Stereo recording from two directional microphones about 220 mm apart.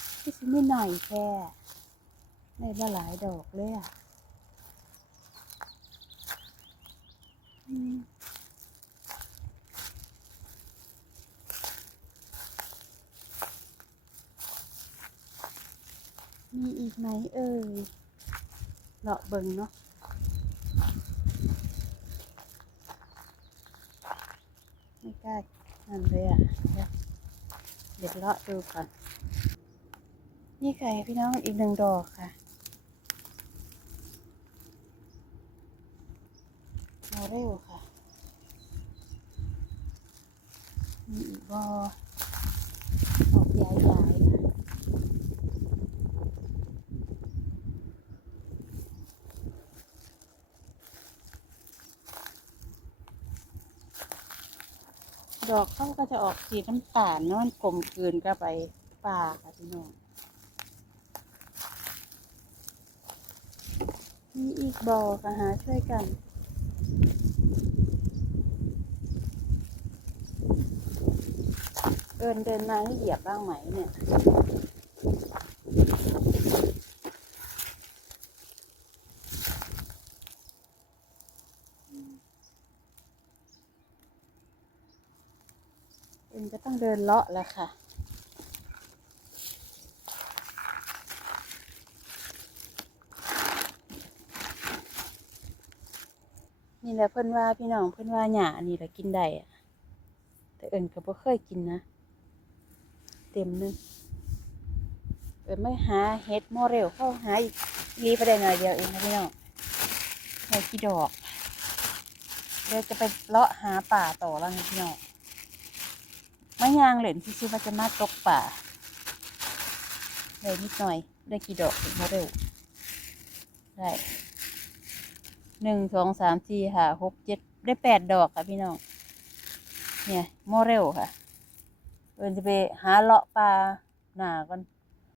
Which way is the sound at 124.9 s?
45° left (ahead or behind).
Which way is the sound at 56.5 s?
25° right (ahead or behind).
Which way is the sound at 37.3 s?
20° right (ahead or behind).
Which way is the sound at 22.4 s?
20° right (ahead or behind).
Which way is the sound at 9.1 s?
15° right (ahead or behind).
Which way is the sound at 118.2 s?
Centre (ahead or behind).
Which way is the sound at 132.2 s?
10° left (ahead or behind).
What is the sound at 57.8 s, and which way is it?
Speech, 30° right (ahead or behind).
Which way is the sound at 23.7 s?
15° right (ahead or behind).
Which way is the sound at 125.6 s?
5° left (ahead or behind).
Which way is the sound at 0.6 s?
20° right (ahead or behind).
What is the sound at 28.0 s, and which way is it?
Speech, 15° right (ahead or behind).